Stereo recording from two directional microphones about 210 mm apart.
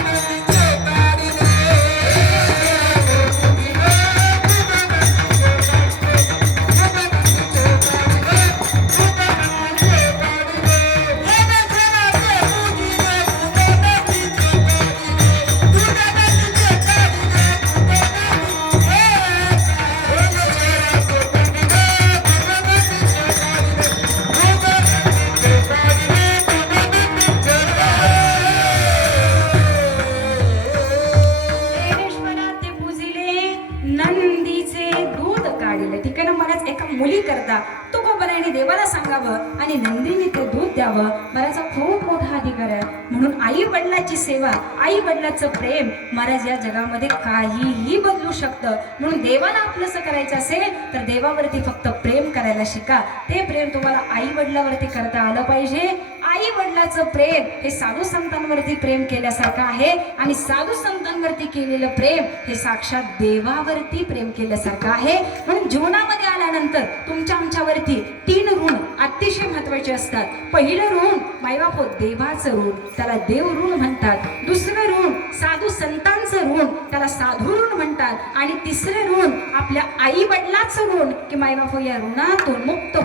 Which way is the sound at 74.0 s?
55° left (ahead or behind).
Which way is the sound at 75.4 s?
55° left (ahead or behind).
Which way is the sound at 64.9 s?
55° left (ahead or behind).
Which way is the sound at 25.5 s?
55° left (ahead or behind).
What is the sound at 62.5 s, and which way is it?
A woman's voice, 55° left (ahead or behind).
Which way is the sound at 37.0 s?
55° left (ahead or behind).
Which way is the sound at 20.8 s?
55° left (ahead or behind).